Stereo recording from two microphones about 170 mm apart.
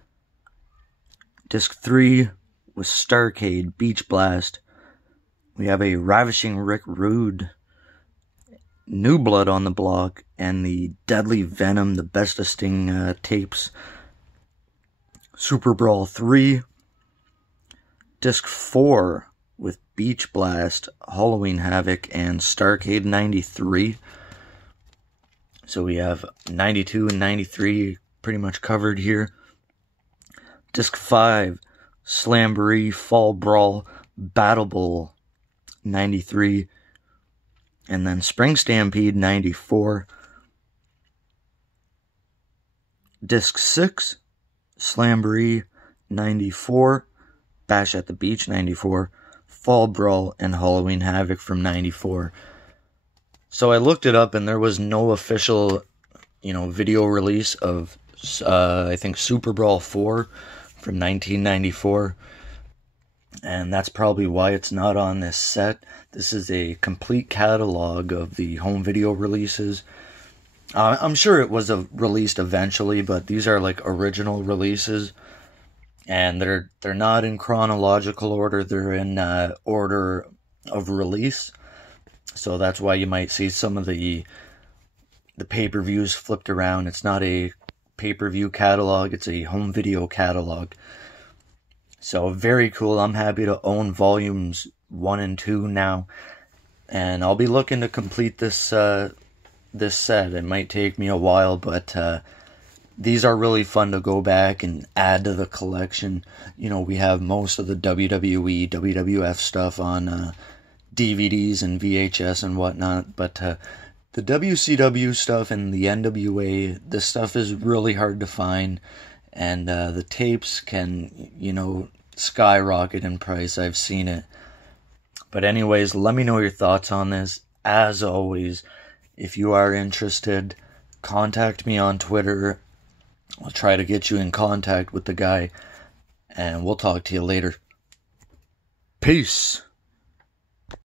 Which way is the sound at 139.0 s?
10° right (ahead or behind).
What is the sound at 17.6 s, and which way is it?
Speech, 15° right (ahead or behind).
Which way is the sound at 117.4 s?
25° right (ahead or behind).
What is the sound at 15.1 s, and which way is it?
Speech, 10° right (ahead or behind).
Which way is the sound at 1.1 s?
15° right (ahead or behind).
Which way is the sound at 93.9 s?
10° right (ahead or behind).